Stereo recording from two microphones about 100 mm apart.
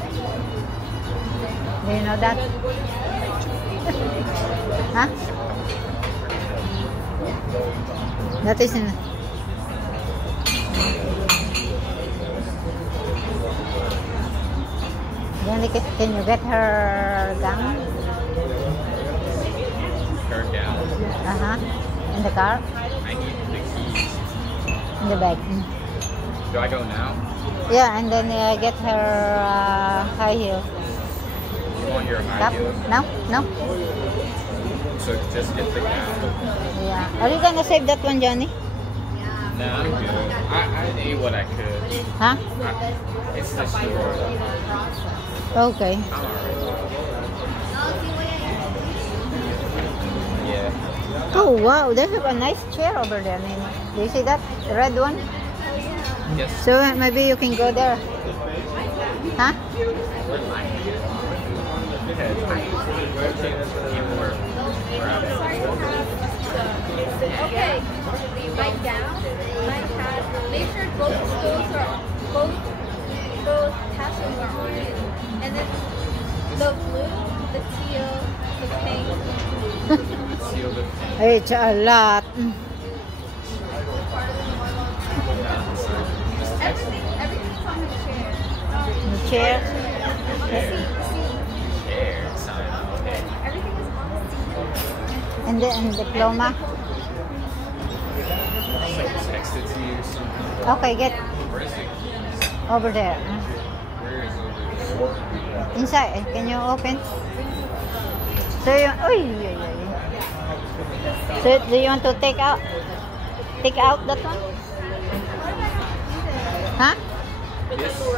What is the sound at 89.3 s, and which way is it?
Speech, centre (ahead or behind).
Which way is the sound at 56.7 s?
30° right (ahead or behind).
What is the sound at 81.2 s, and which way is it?
Speech, 30° right (ahead or behind).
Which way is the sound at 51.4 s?
35° right (ahead or behind).